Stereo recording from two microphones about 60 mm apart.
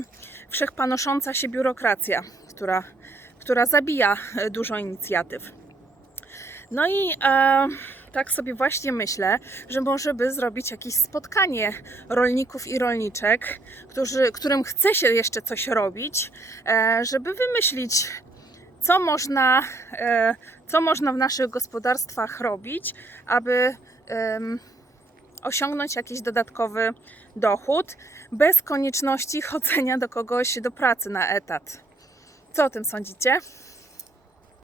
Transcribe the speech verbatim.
wszechpanosząca się biurokracja, która, która zabija dużo inicjatyw. No i e, tak sobie właśnie myślę, że może by zrobić jakieś spotkanie rolników i rolniczek, którzy, którym chce się jeszcze coś robić, e, żeby wymyślić, co można, e, co można w naszych gospodarstwach robić, aby e, osiągnąć jakiś dodatkowy dochód, bez konieczności chodzenia do kogoś do pracy na etat. Co o tym sądzicie?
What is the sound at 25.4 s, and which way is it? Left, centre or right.
Speech, left.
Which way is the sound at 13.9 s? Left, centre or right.
Left.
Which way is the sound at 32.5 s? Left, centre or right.
Left.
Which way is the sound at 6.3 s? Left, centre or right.
Left.